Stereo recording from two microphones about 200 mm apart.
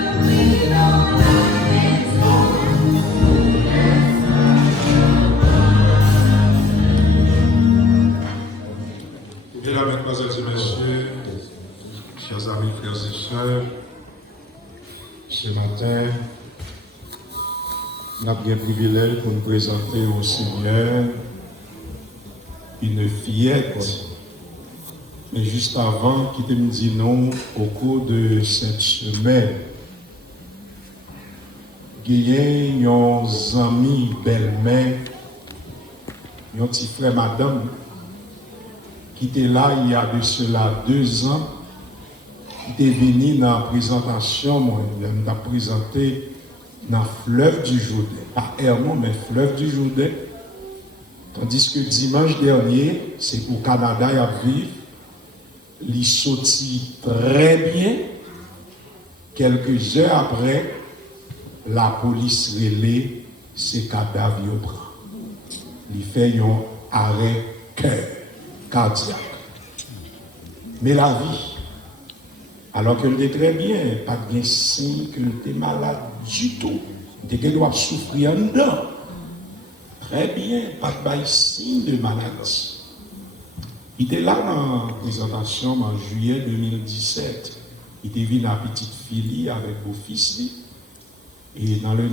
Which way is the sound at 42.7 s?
40° right (ahead or behind).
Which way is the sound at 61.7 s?
45° right (ahead or behind).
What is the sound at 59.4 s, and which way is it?
A man's voice, 45° right (ahead or behind).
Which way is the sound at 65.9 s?
40° right (ahead or behind).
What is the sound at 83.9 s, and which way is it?
A man's voice, 40° right (ahead or behind).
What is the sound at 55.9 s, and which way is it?
A man's voice, 40° right (ahead or behind).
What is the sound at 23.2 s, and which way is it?
A man's voice, 35° right (ahead or behind).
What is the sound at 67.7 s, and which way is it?
Cough, 40° right (ahead or behind).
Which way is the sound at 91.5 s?
35° right (ahead or behind).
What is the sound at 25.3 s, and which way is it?
A man's voice, 35° right (ahead or behind).